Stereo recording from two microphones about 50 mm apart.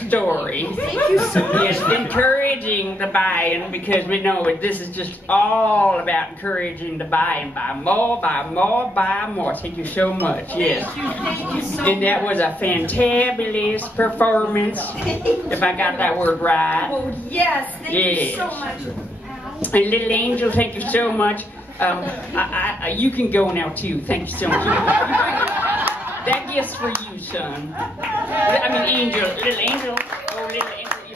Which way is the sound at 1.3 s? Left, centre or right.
Left.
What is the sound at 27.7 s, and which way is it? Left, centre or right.
Speech, right.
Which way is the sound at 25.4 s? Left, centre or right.
Right.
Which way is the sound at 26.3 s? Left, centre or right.
Left.